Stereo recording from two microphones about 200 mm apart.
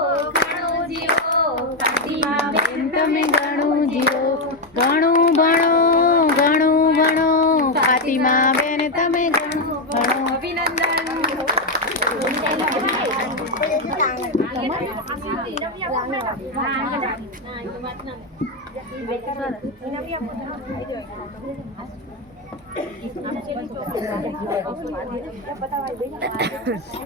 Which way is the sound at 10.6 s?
50° right (ahead or behind).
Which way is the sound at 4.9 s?
45° left (ahead or behind).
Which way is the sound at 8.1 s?
40° left (ahead or behind).